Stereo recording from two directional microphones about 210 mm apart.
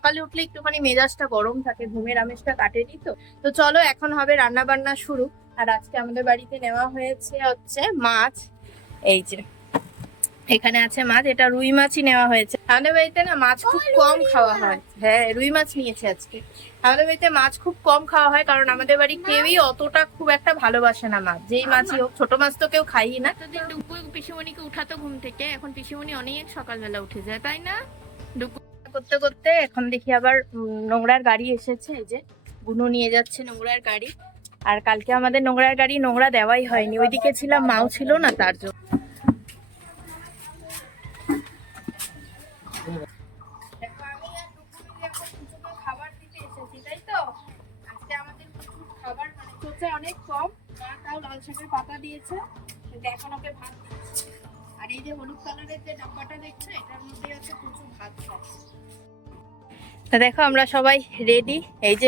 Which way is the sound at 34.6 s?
Centre (ahead or behind).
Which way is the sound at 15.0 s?
10° left (ahead or behind).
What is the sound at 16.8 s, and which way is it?
A woman's voice, 10° right (ahead or behind).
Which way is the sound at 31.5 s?
20° right (ahead or behind).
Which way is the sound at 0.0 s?
5° left (ahead or behind).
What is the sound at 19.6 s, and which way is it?
A woman's voice, 5° right (ahead or behind).